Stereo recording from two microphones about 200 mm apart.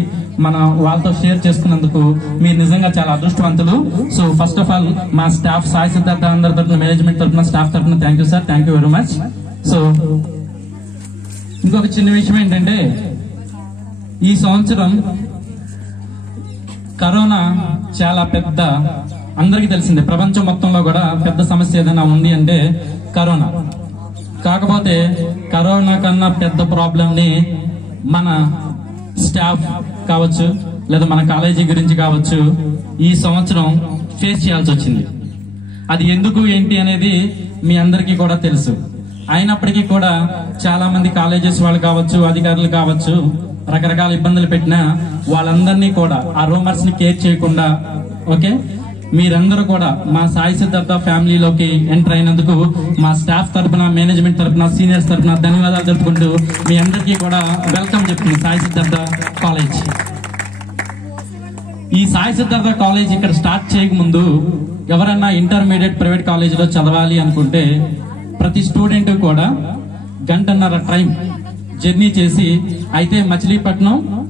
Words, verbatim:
మన వాళ్ళతో షేర్ చేసుకున్నందుకు మీరు నిజంగా చాలా అదృష్టవంతులు. సో ఫస్ట్ ఆఫ్ ఆల్ మా స్టాఫ్ సాయి సిద్ధార్థ అందరి తరఫున, మేనేజ్మెంట్ తరఫున, స్టాఫ్ తరఫున thank you sir, thank you very much. So ఇంకొక చిన్న విషయం ఏంటంటే, ఈ సంవత్సరం కరోనా చాలా పెద్ద, అందరికీ తెలిసిందే, ప్రపంచం మొత్తంలో కూడా పెద్ద సమస్య ఏదైనా ఉంది అంటే కరోనా. కాకపోతే కరోనా కన్నా పెద్ద ప్రాబ్లం ని మన స్టాఫ్ కావచ్చు, లేదా మన కాలేజీ గురించి కావచ్చు, ఈ సంవత్సరం ఫేస్ చేయాల్సి వచ్చింది. అది ఎందుకు ఏంటి అనేది మీ అందరికీ కూడా తెలుసు. అయినప్పటికీ కూడా చాలా మంది కాలేజెస్ వాళ్ళు కావచ్చు, అధికారులు కావచ్చు, రకరకాల ఇబ్బందులు పెట్టినా వాళ్ళందరినీ కూడా ఆ రూమర్స్ ని కేర్ చేయకుండా, ఓకే, మీరందరూ కూడా మా సాయి సిద్ధార్థ ఫ్యామిలీలోకి ఎంటర్ అయినందుకు మా స్టాఫ్ తరఫున, మేనేజ్మెంట్ తరఫున, సీనియర్స్ తరఫున ధన్యవాదాలు తెలుపుకుంటూ మీ అందరికీ కూడా వెల్కమ్ చెప్తుంది సాయి సిద్ధార్థ కాలేజ్. ఈ సాయి సిద్ధార్థ కాలేజ్ ఇక్కడ స్టార్ట్ చేయకముందు ఎవరన్నా ఇంటర్మీడియట్ ప్రైవేట్ కాలేజీలో చదవాలి అనుకుంటే ప్రతి స్టూడెంట్ కూడా గంటన్నర టైం జర్నీ చేసి అయితే మచిలీపట్నం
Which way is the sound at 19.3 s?
25° right (ahead or behind).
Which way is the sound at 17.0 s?
25° right (ahead or behind).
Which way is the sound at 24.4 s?
25° right (ahead or behind).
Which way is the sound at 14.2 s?
25° right (ahead or behind).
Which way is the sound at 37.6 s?
30° right (ahead or behind).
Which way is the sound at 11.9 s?
20° right (ahead or behind).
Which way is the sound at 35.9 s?
25° right (ahead or behind).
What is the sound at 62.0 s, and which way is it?
A man's voice, 25° right (ahead or behind).